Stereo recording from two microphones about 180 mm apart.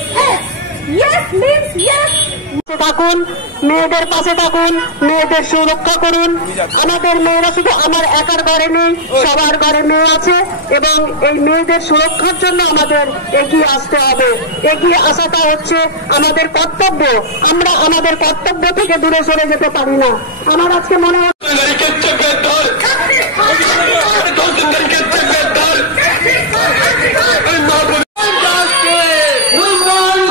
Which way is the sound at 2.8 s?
35° left (ahead or behind).